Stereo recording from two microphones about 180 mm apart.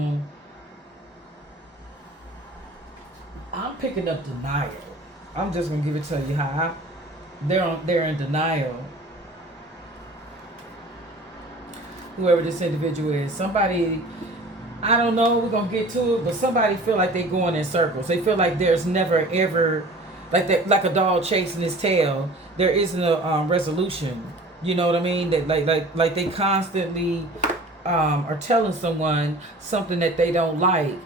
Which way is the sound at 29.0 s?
40° right (ahead or behind).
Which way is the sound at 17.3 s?
40° right (ahead or behind).